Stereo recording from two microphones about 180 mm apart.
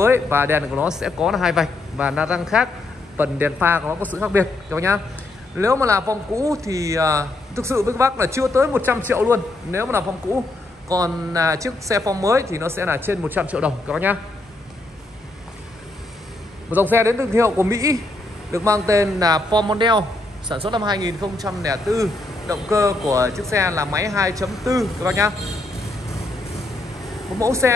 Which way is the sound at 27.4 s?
15° right (ahead or behind).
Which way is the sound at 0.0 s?
15° right (ahead or behind).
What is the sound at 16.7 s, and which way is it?
A man's voice, 10° right (ahead or behind).